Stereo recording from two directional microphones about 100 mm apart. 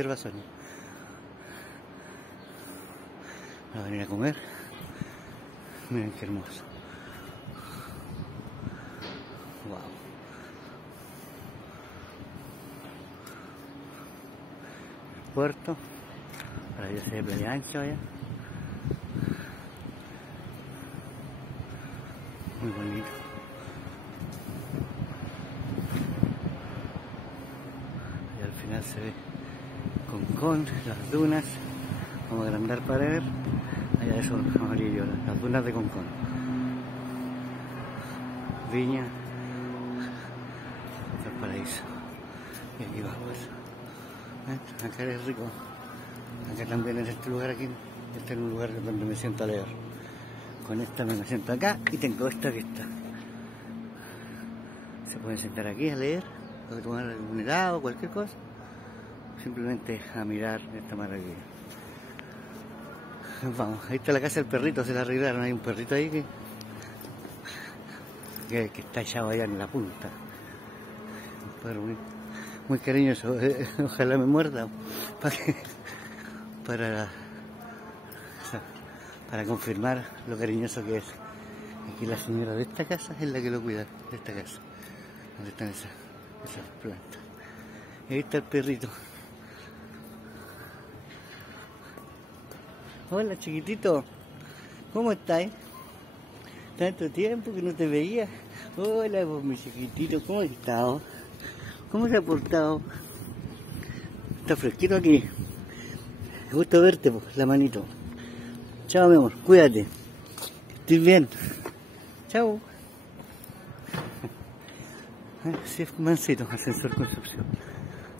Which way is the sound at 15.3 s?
20° left (ahead or behind).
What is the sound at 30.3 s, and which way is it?
Speech, 15° left (ahead or behind).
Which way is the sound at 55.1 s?
15° left (ahead or behind).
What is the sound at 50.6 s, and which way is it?
Speech, 25° right (ahead or behind).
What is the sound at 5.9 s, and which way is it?
Speech, centre (ahead or behind).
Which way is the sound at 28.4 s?
15° left (ahead or behind).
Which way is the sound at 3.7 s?
5° right (ahead or behind).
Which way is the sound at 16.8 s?
15° left (ahead or behind).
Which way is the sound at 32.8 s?
15° left (ahead or behind).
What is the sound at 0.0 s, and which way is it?
Speech, 5° right (ahead or behind).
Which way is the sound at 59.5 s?
15° left (ahead or behind).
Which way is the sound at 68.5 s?
5° left (ahead or behind).